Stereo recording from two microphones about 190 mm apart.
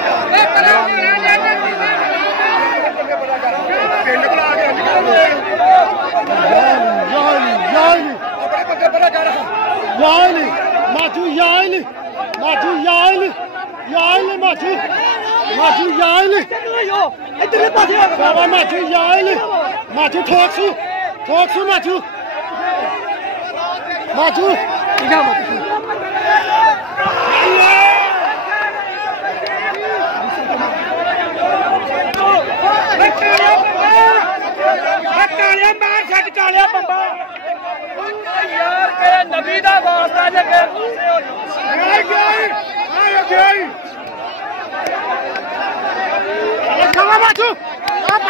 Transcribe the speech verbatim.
Yaili, Maju Yaili, Maju Yaili, Yaili Maju, Maju Yaili. Baba Maju Yaili, Maju Toksu, Toksu Maju, Maju. Bakalia baar chhad kalia bamba. यार के नबी दा वास्ता जे के पासे हो आई गई आई गई खवा बाजू आ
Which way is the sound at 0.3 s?
55° right (ahead or behind).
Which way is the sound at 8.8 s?
50° right (ahead or behind).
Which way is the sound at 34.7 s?
55° right (ahead or behind).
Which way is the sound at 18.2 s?
35° right (ahead or behind).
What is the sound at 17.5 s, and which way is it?
Chatter, 40° left (ahead or behind).